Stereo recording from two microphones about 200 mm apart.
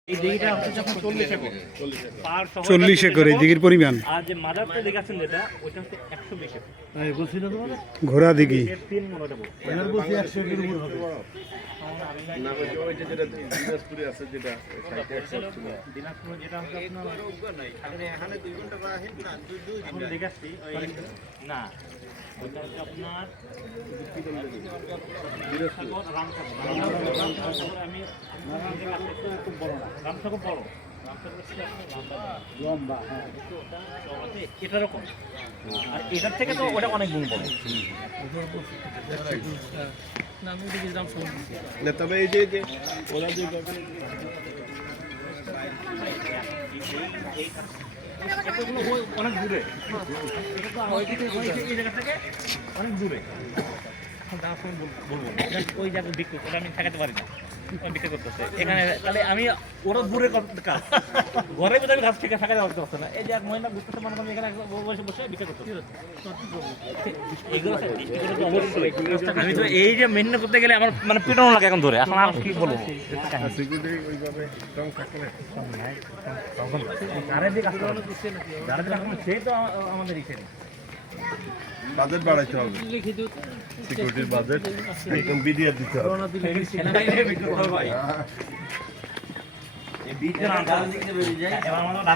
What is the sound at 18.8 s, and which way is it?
Speech, 60° right (ahead or behind).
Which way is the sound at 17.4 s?
50° right (ahead or behind).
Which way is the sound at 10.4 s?
30° left (ahead or behind).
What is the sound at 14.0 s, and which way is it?
A man's voice, 10° right (ahead or behind).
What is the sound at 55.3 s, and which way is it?
Speech, 35° left (ahead or behind).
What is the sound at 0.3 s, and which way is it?
A man's voice, 40° left (ahead or behind).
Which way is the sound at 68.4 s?
45° left (ahead or behind).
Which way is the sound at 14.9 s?
50° right (ahead or behind).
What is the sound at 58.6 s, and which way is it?
Speech, 55° left (ahead or behind).